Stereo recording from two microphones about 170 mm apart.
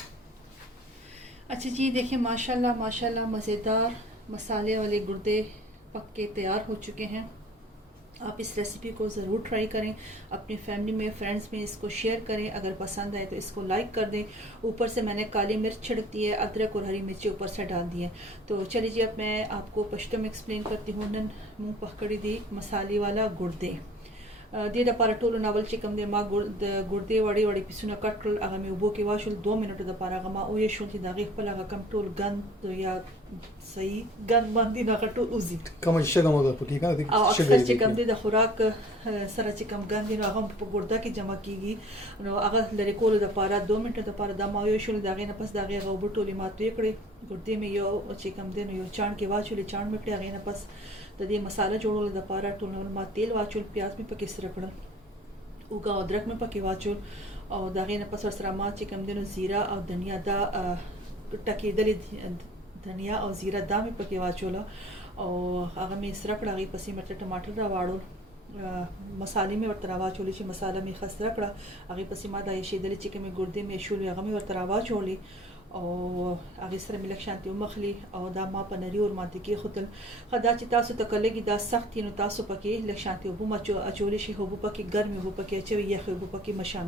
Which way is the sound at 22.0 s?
45° right (ahead or behind).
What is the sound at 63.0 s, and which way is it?
Speech, 40° right (ahead or behind).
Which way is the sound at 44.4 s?
40° right (ahead or behind).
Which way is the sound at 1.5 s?
40° right (ahead or behind).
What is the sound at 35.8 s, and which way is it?
Speech, 15° left (ahead or behind).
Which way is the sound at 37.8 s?
35° right (ahead or behind).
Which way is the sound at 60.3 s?
40° right (ahead or behind).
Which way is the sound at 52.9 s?
40° right (ahead or behind).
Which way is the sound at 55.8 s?
40° right (ahead or behind).